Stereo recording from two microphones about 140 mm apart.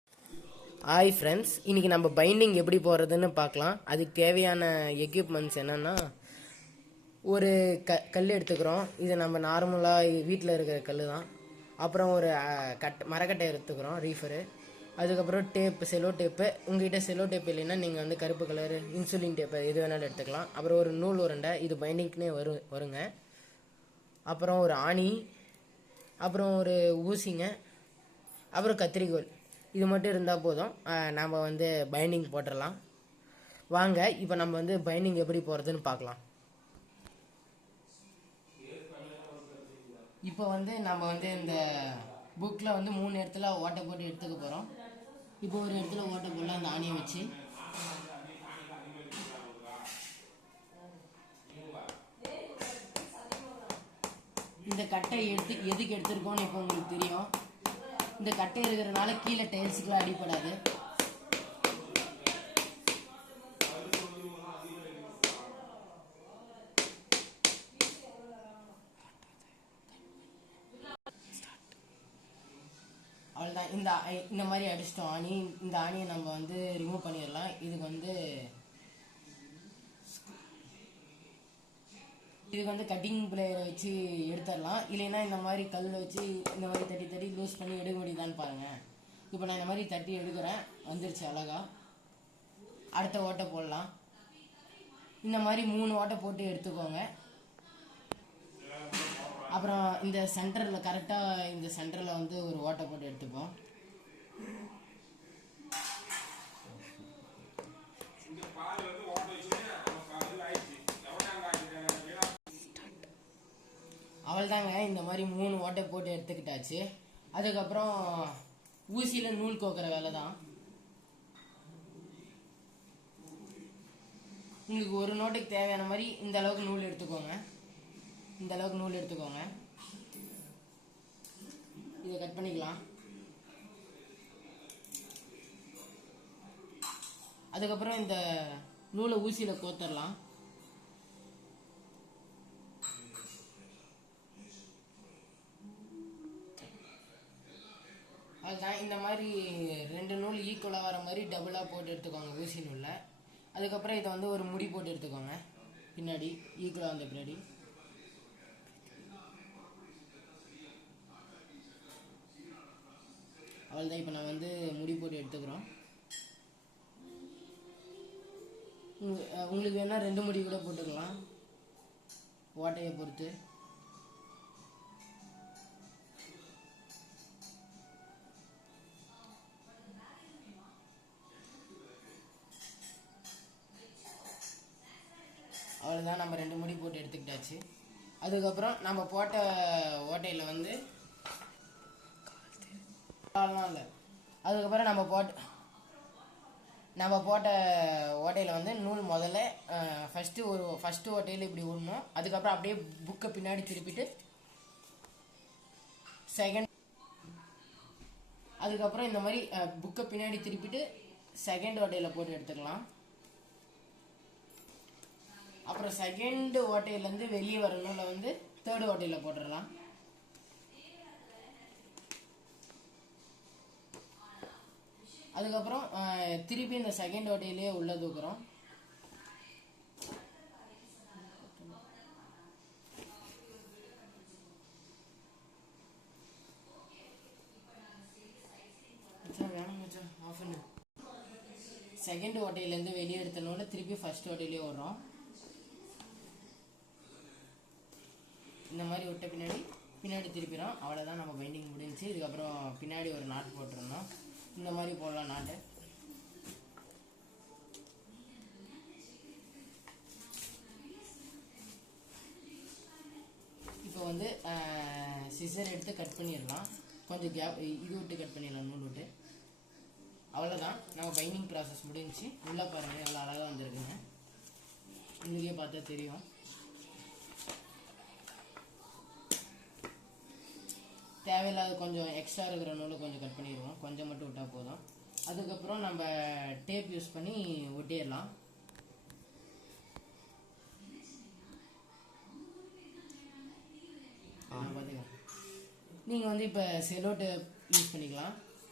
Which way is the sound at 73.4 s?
50° left (ahead or behind).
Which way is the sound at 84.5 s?
45° left (ahead or behind).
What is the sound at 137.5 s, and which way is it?
A man's voice, 40° left (ahead or behind).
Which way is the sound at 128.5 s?
45° left (ahead or behind).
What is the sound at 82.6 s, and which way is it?
Speech, 40° left (ahead or behind).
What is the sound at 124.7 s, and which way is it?
Speech, 45° left (ahead or behind).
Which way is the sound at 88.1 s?
45° left (ahead or behind).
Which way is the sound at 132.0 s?
40° left (ahead or behind).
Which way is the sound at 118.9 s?
50° left (ahead or behind).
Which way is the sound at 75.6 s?
55° left (ahead or behind).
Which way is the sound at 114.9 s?
45° left (ahead or behind).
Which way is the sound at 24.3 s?
15° left (ahead or behind).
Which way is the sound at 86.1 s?
30° left (ahead or behind).